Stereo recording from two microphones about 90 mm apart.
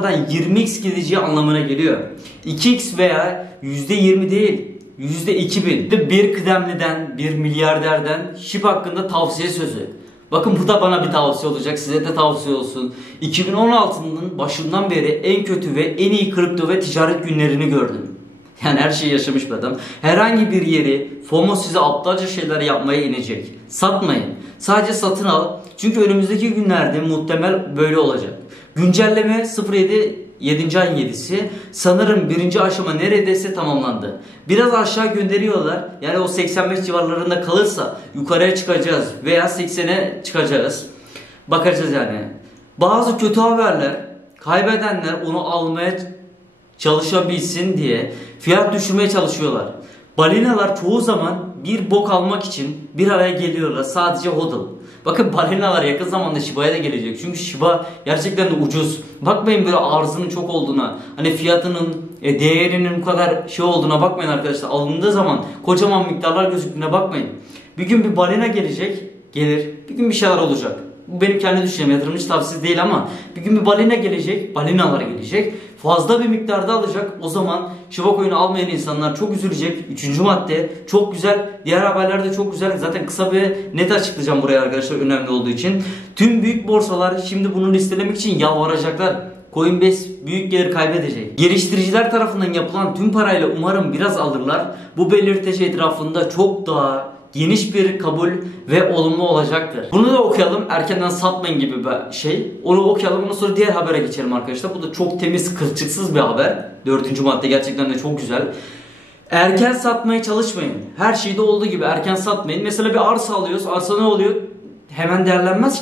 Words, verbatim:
yirmi x gideceği anlamına geliyor. iki x veya yüzde yirmi değil, yüzde iki bin. Bir kıdemliden, bir milyarderden SHIB hakkında tavsiye sözü. Bakın bu da bana bir tavsiye olacak, size de tavsiye olsun. iki bin on altının başından beri en kötü ve en iyi kripto ve ticaret günlerini gördüm. Yani her şeyi yaşamış bir adam. Herhangi bir yeri FOMO size aptalca şeyler yapmaya inecek. Satmayın. Sadece satın al. Çünkü önümüzdeki günlerde muhtemel böyle olacak. Güncelleme sıfır yedi yedinci ayın yedisi sanırım birinci aşama neredeyse tamamlandı. Biraz aşağı gönderiyorlar. Yani o seksen beş civarlarında kalırsa yukarıya çıkacağız veya seksene çıkacağız. Bakacağız yani. Bazı kötü haberler, kaybedenler onu almaya çalışabilsin diye fiyat düşürmeye çalışıyorlar. Balinalar çoğu zaman bir bok almak için bir araya geliyorlar. Sadece hodl. Bakın balinalar yakın zamanda Shiba'ya da gelecek. Çünkü Shiba gerçekten de ucuz. Bakmayın böyle arzının çok olduğuna. Hani fiyatının, e, değerinin bu kadar şey olduğuna bakmayın arkadaşlar. Alındığı zaman kocaman miktarlar gözüktüğüne bakmayın. Bir gün bir balina gelecek. Gelir. Bir gün bir şeyler olacak. Bu benim kendi düşüncem, yatırımcı tavsiyesi değil ama bir gün bir balina gelecek, balinalar gelecek. Fazla bir miktarda alacak. O zaman Shiba Coin'i almayan insanlar çok üzülecek. Üçüncü madde çok güzel. Diğer haberler de çok güzel. Zaten kısa bir net açıklayacağım buraya arkadaşlar, önemli olduğu için. Tüm büyük borsalar şimdi bunu listelemek için yalvaracaklar. Coinbase büyük gelir kaybedecek. Geliştiriciler tarafından yapılan tüm parayla umarım biraz alırlar. Bu belirteç etrafında çok daha geniş bir kabul ve olumlu olacaktır. Bunu da okuyalım. Erkenden satmayın gibi bir şey. Onu okuyalım. Ondan sonra diğer habere geçelim arkadaşlar. Bu da çok temiz, kılçıksız bir haber. Dördüncü madde gerçekten de çok güzel. Erken satmaya çalışmayın. Her şeyde olduğu gibi erken satmayın. Mesela bir arsa alıyoruz. Arsa ne oluyor? Hemen değerlenmez ki.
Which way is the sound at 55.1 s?
5° left (ahead or behind).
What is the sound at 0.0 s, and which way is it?
A man's voice, 5° left (ahead or behind).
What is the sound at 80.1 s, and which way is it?
A man's voice, centre (ahead or behind).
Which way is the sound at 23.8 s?
10° left (ahead or behind).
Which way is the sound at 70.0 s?
10° left (ahead or behind).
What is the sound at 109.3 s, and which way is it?
A man's voice, centre (ahead or behind).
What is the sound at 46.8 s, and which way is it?
A man's voice, 5° left (ahead or behind).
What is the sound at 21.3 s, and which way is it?
A man's voice, centre (ahead or behind).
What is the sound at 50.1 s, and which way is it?
A man's voice, centre (ahead or behind).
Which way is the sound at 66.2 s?
5° left (ahead or behind).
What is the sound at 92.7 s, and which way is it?
A man's voice, 5° left (ahead or behind).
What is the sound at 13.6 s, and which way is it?
A man's voice, centre (ahead or behind).